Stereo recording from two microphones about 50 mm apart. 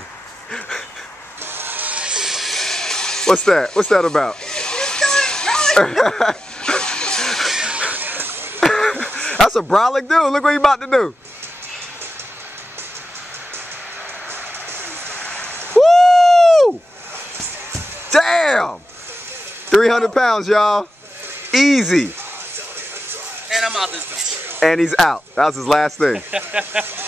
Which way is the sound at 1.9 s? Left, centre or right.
Right.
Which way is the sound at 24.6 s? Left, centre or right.
Centre.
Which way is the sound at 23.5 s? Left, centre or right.
Centre.